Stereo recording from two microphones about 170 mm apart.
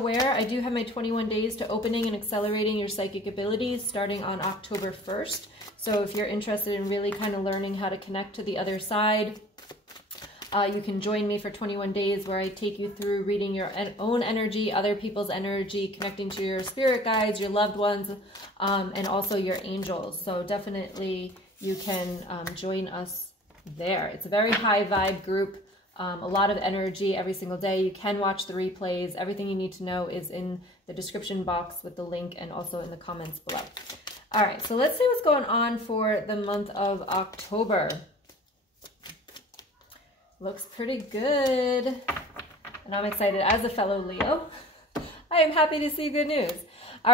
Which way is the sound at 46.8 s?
35° left (ahead or behind).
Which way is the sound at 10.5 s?
30° left (ahead or behind).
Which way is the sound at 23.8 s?
35° left (ahead or behind).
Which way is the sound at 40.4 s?
30° left (ahead or behind).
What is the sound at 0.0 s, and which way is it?
A woman's voice, 25° left (ahead or behind).